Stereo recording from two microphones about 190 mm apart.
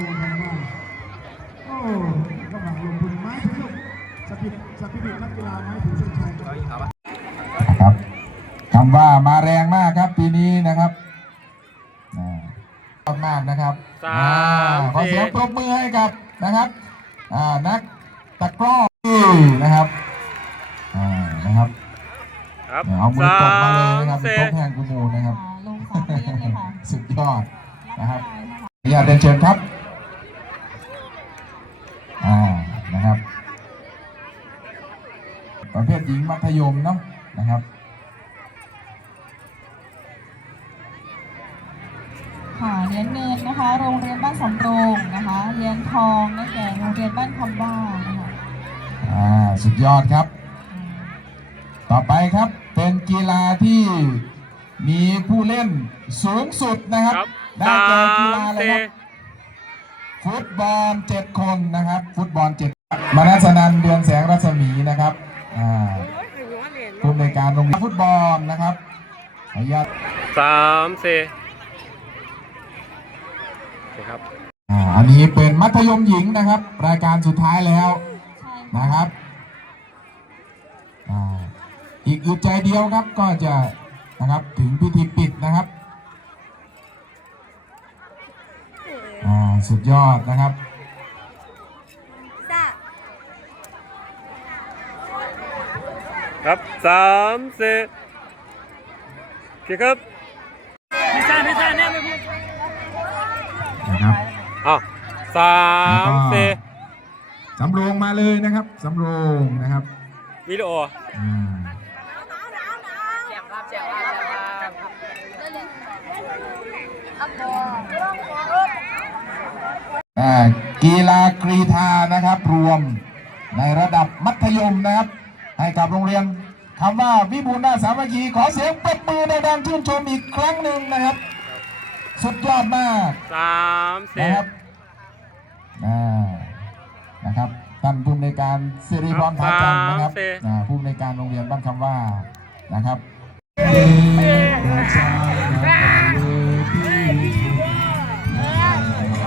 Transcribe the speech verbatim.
โอ้กำลังลงทุนไม้ถึงลูกสปิดสปิริตนักกีฬาไม้ถึงเส้นชัยครับคำว่ามาแรงมากครับปีนี้นะครับชอบมากนะครับขอเสียงปรบมือให้กับนะครับนักตะกร้อนะครับนะครับเอามือตบมาเลยนะครับเป็นโต๊ะแทนกุโมนะครับสุดยอดนะครับนี่เดินเชิญครับอ่านะครับประเภทหญิงมัธยมเนาะนะครับค่ะเหรียญเงินนะคะโรงเรียนบ้านสำโรงนะคะเหรียญทองได้แก่โรงเรียนบ้านคำว่านะคะอ่าสุดยอดครับต่อไปครับเป็นกีฬาที่มีผู้เล่นสูงสุดนะครับได้แก่กีฬาอะไรครับฟุตบอลเจ็ดคนนะครับฟุตบอลเจ็ดมนัสนันเดือนแสงรัศมีนะครับอ่าผู้ในการโรงเรียนฟุตบอลนะครับขออนุญาตสามสี่ครับอ่าอันนี้เป็นมัธยมหญิงนะครับรายการสุดท้ายแล้วนะครับอ่าอีกอึดใจเดียวครับก็จะนะครับถึงพิธีปิดนะครับอ่าสุดยอดนะครับครับสามสี่ครับไม่ใช่ไม่ใช่แน่ไม่พูดนะครับอ๋อสามสี่สำโรงมาเลยนะครับสำโรงนะครับวิดีโออ่ากีฬากรีฑานะครับรวมในระดับมัธยมนะครับให้กับโรงเรียนคำว่าวิบูลย์ราชสามัคคีขอเสียงปรบมือดังๆชื่นชมอีกครั้งหนึ่งนะครับสุดยอดมากสามสี่นะครับนะครับท่านผู้อำนวยการสิริพรผาจันทร์นะครับผู้อำนวยการโรงเรียนบ้านคำว่านะครับ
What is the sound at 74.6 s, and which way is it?
A man's voice, 25° right (ahead or behind).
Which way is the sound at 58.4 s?
25° right (ahead or behind).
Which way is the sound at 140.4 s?
25° right (ahead or behind).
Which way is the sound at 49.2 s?
20° right (ahead or behind).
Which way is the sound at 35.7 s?
30° right (ahead or behind).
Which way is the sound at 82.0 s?
25° right (ahead or behind).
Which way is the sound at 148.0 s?
25° right (ahead or behind).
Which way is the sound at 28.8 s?
25° right (ahead or behind).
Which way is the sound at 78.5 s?
30° right (ahead or behind).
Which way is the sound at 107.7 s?
25° left (ahead or behind).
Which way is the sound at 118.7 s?
50° right (ahead or behind).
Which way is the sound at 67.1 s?
30° right (ahead or behind).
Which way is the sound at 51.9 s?
25° right (ahead or behind).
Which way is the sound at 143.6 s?
30° right (ahead or behind).